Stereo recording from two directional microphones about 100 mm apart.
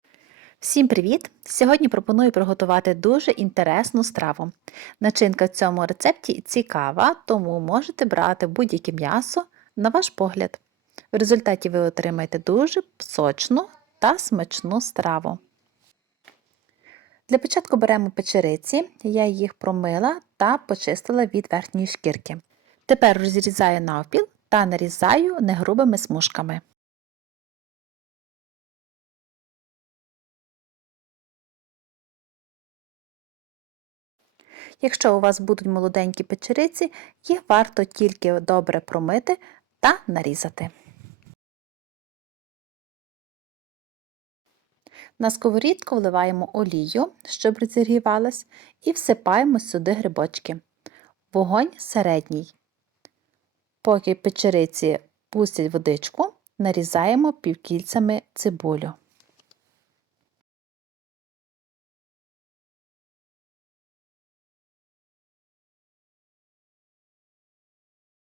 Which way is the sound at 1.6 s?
90° right.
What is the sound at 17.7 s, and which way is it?
A woman's voice, 15° right (ahead or behind).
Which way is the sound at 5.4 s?
90° right.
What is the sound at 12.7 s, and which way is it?
Speech, 90° right.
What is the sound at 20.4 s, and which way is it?
Speech, 55° right (ahead or behind).